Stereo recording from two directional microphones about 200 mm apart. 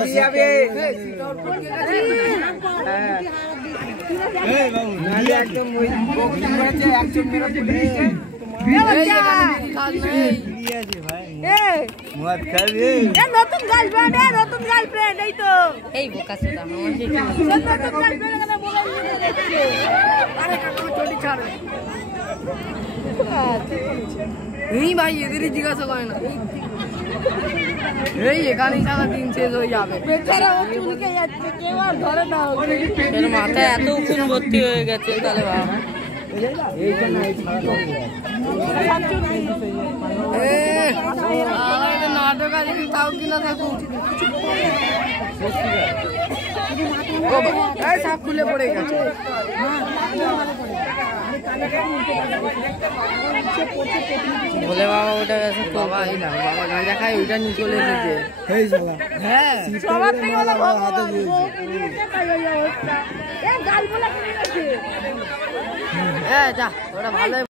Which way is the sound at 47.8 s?
5° right (ahead or behind).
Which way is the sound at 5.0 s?
45° left (ahead or behind).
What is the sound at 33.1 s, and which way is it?
Speech, 5° right (ahead or behind).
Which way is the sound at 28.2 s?
Centre (ahead or behind).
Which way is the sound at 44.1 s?
40° left (ahead or behind).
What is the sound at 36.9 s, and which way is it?
Speech, 40° left (ahead or behind).